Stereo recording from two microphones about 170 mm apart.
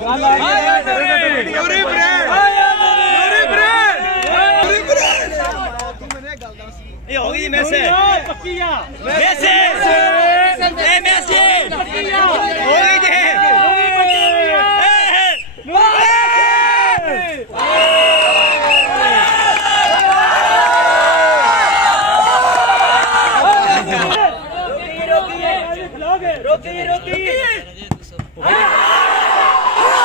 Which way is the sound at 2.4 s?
25° left (ahead or behind).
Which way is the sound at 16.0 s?
55° left (ahead or behind).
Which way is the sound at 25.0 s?
45° left (ahead or behind).